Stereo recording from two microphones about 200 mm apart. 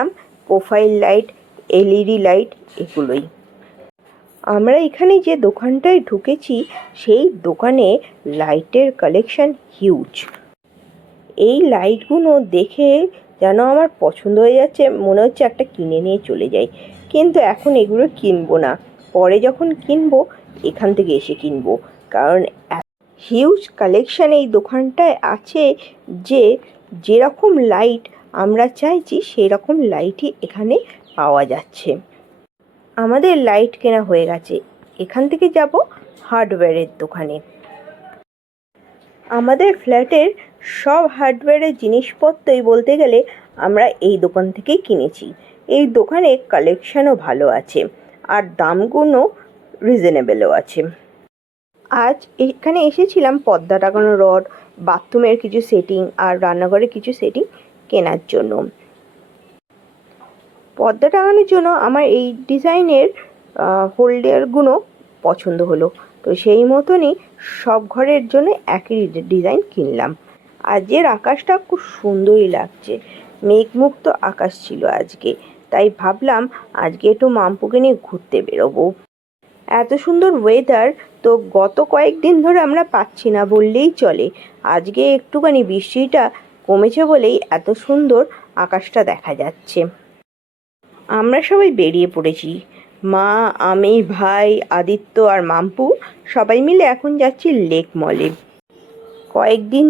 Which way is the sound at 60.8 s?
10° right (ahead or behind).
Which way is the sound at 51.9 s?
10° right (ahead or behind).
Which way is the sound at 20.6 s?
Centre (ahead or behind).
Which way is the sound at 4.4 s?
Centre (ahead or behind).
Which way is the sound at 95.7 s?
20° right (ahead or behind).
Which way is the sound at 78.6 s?
20° right (ahead or behind).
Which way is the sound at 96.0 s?
5° right (ahead or behind).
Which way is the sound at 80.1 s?
15° right (ahead or behind).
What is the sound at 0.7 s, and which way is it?
Speech, 5° right (ahead or behind).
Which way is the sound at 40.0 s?
Centre (ahead or behind).